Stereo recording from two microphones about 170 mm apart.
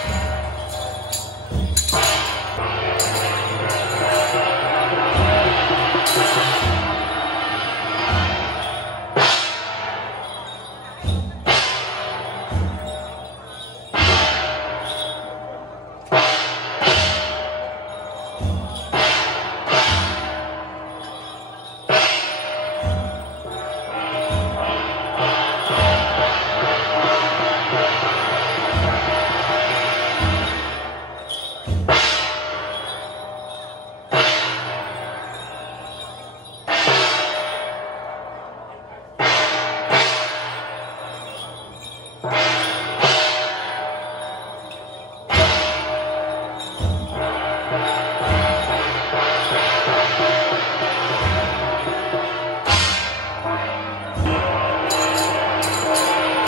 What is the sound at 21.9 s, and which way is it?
Music, 55° left (ahead or behind).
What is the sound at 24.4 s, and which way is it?
Music, 35° left (ahead or behind).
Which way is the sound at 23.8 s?
55° left (ahead or behind).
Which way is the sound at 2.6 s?
60° left (ahead or behind).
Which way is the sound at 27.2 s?
30° left (ahead or behind).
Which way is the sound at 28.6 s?
20° left (ahead or behind).